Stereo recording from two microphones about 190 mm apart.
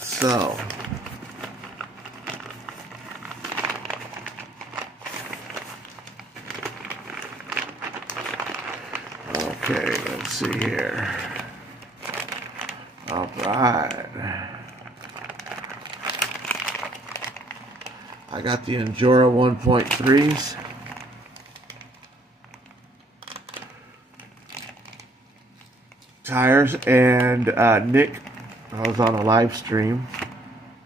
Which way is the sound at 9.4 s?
Centre (ahead or behind).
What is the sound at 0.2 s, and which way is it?
Speech, 20° right (ahead or behind).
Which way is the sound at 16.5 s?
5° left (ahead or behind).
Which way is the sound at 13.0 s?
30° right (ahead or behind).